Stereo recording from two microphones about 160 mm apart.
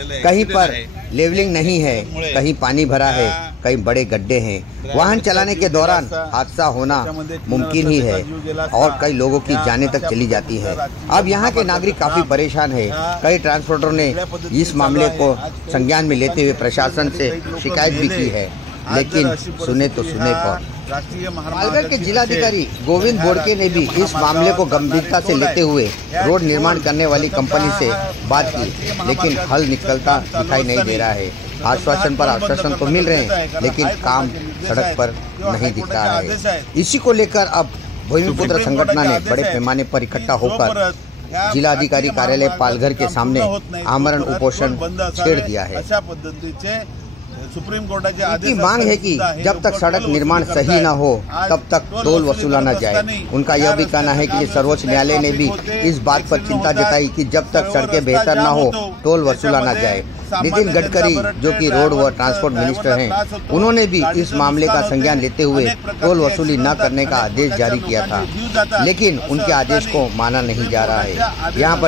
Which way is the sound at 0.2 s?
40° left (ahead or behind).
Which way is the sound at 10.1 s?
35° left (ahead or behind).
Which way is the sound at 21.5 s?
25° left (ahead or behind).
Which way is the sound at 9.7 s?
25° left (ahead or behind).